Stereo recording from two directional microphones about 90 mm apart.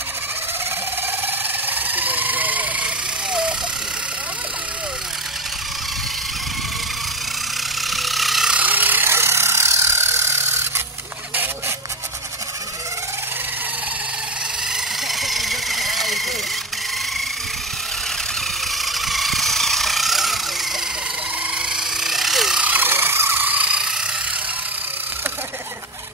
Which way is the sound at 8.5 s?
20° right (ahead or behind).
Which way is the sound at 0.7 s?
25° right (ahead or behind).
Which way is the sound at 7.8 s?
Centre (ahead or behind).